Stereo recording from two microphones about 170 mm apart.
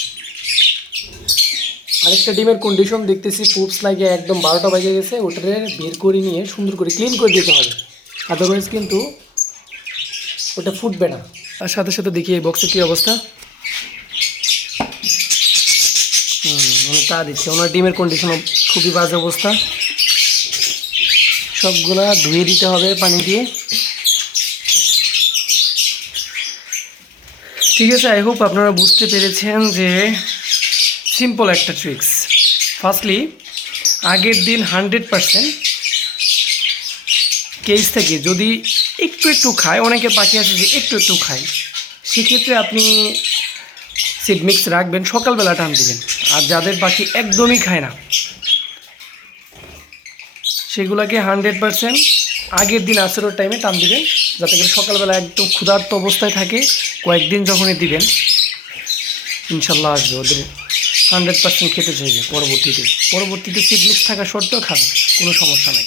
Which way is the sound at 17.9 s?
20° left (ahead or behind).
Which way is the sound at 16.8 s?
15° left (ahead or behind).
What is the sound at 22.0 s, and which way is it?
Speech, 15° left (ahead or behind).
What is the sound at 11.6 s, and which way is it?
Speech, 10° right (ahead or behind).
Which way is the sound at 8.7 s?
15° right (ahead or behind).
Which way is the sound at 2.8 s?
5° right (ahead or behind).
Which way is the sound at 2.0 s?
10° left (ahead or behind).